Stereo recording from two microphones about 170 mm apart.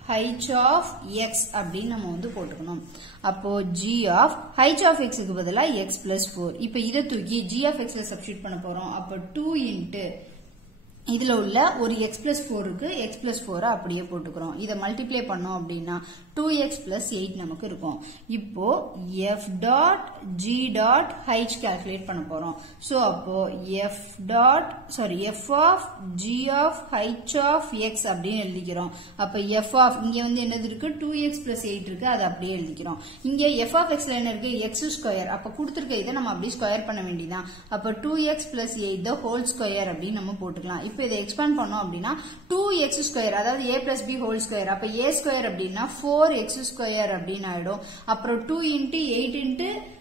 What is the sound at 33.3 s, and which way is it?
A woman's voice, 35° right (ahead or behind).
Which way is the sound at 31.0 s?
45° right (ahead or behind).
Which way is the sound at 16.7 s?
30° right (ahead or behind).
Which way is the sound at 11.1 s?
30° right (ahead or behind).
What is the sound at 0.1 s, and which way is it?
A woman's voice, 35° right (ahead or behind).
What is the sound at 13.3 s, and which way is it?
A woman's voice, 30° right (ahead or behind).